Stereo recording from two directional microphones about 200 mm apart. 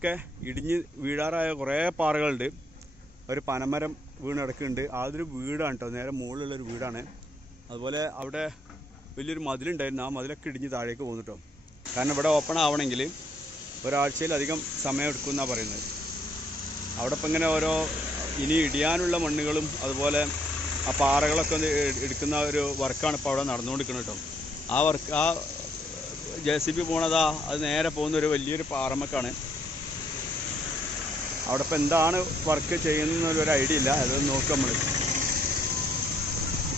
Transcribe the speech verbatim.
ഒക്കെ ഇടിഞ്ഞ് വീഴാറായ കുറേ പാറകളുണ്ട്. ഒരു പനമരം വീണ് കിടക്കുന്നുണ്ട്. അതൊരു വീടാണ് കേട്ടോ, നേരെ മുകളിലുള്ളൊരു വീടാണ്. അതുപോലെ അവിടെ വലിയൊരു മതിലുണ്ടായിരുന്നു, ആ മതിലൊക്കെ ഇടിഞ്ഞ് താഴേക്ക് പോകുന്നു കേട്ടോ. കാരണം ഇവിടെ ഓപ്പൺ ആവണമെങ്കിൽ ഒരാഴ്ചയിലധികം സമയം എടുക്കുമെന്നാണ് പറയുന്നത്. അവിടെ ഇപ്പം ഇങ്ങനെ ഓരോ ഇനി ഇടിയാനുള്ള മണ്ണുകളും അതുപോലെ ആ പാറകളൊക്കെ ഒന്ന് എടുക്കുന്ന ഒരു വർക്കാണ് ഇപ്പോൾ അവിടെ നടന്നുകൊണ്ടിരിക്കുന്നത് കേട്ടോ. ആ വർക്ക് ആ ജെ സി ബി പോണതാ അത് നേരെ പോകുന്നൊരു വലിയൊരു പാറമക്കാണ്. അവിടെ ഇപ്പം എന്താണ് വർക്ക് ചെയ്യുന്നൊരു ഐഡിയ ഇല്ല. അതൊന്ന് നോക്കാം നമ്മൾ.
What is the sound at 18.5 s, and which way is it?
Speech, 5° right (ahead or behind).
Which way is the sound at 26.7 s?
5° left (ahead or behind).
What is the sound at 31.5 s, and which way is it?
Speech, 10° right (ahead or behind).